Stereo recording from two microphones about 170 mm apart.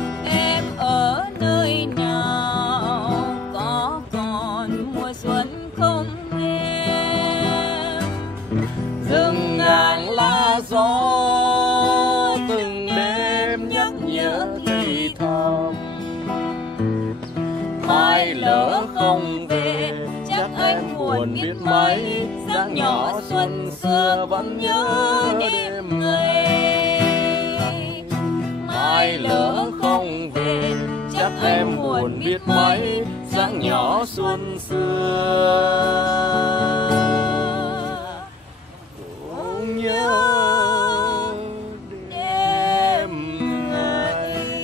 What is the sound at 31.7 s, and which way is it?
Vehicle, 25° left (ahead or behind).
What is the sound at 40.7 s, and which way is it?
Music, 25° left (ahead or behind).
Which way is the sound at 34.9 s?
30° right (ahead or behind).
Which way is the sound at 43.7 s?
20° left (ahead or behind).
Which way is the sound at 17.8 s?
25° left (ahead or behind).